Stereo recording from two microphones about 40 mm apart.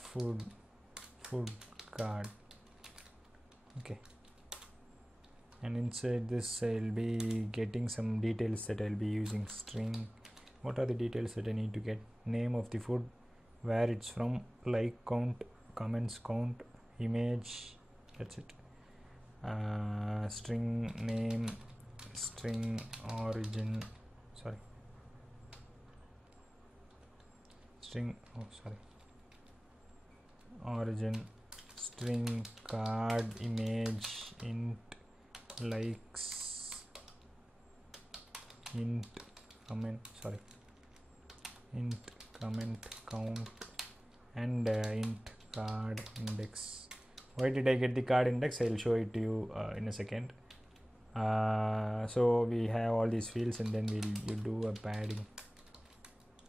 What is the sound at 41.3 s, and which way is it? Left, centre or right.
Speech, centre.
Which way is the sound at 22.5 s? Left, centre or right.
Centre.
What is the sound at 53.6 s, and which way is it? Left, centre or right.
Speech, centre.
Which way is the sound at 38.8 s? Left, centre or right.
Centre.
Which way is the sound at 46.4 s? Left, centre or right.
Centre.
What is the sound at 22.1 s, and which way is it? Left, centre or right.
Speech, centre.